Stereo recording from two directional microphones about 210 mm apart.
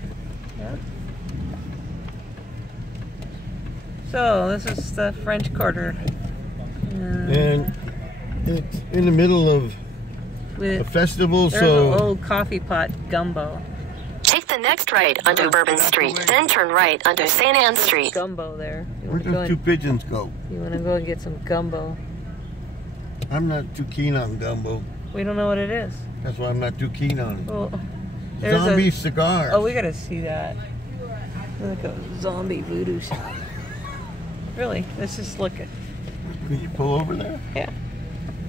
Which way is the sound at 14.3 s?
60° right (ahead or behind).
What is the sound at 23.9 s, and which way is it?
Speech, 55° left (ahead or behind).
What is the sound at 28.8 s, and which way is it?
A man's voice, 50° left (ahead or behind).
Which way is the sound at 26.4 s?
50° left (ahead or behind).